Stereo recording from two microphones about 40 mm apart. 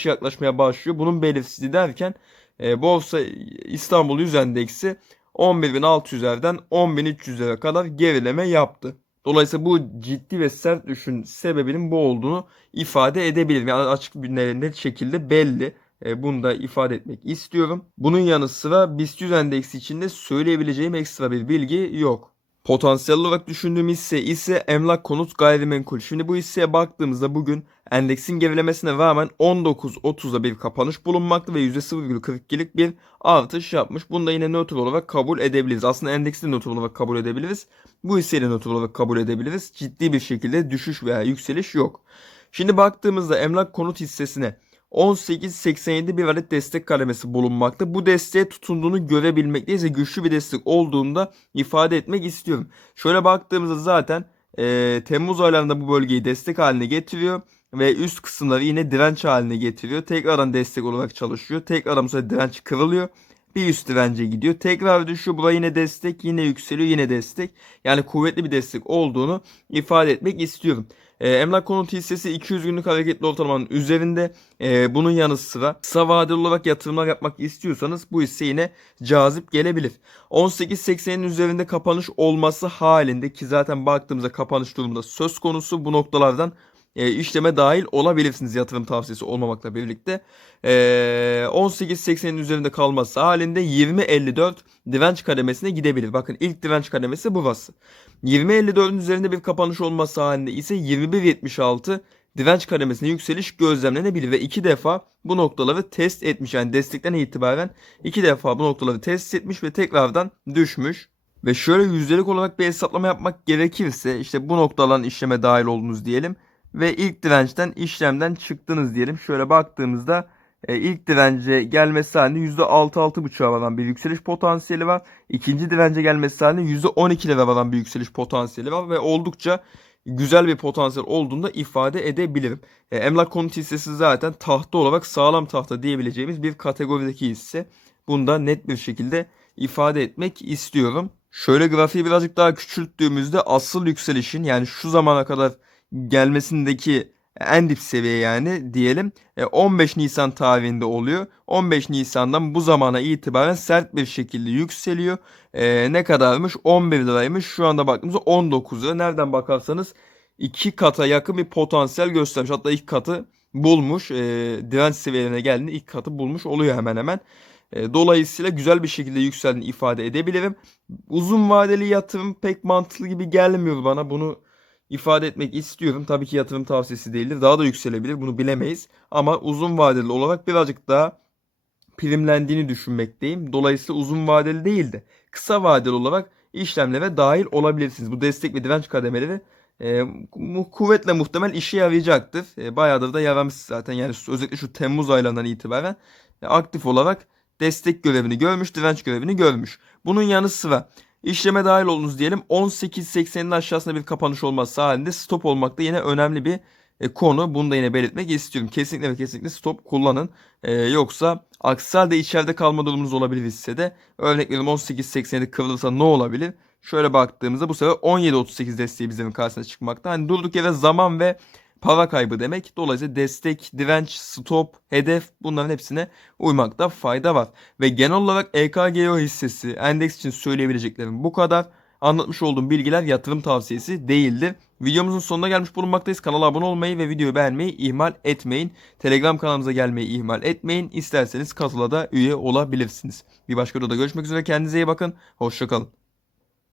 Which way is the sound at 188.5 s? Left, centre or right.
Right.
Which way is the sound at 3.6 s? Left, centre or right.
Centre.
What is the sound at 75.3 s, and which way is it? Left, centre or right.
Speech, left.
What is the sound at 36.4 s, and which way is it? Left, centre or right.
Speech, left.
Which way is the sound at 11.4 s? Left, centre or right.
Right.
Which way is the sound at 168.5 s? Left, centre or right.
Centre.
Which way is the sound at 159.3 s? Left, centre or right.
Right.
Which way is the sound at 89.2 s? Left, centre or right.
Left.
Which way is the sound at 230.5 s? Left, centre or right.
Left.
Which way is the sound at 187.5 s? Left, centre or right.
Right.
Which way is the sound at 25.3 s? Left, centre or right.
Left.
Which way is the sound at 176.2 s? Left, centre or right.
Right.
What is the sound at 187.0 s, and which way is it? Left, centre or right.
Speech, centre.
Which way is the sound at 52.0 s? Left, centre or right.
Left.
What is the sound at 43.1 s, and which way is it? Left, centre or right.
Speech, centre.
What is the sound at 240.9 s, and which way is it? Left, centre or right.
Speech, centre.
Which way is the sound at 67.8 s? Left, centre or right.
Centre.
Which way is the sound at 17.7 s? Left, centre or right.
Centre.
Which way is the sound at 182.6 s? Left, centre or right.
Right.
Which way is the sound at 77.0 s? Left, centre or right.
Left.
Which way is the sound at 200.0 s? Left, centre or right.
Left.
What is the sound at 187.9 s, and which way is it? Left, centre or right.
Speech, centre.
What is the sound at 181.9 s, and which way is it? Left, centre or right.
Speech, right.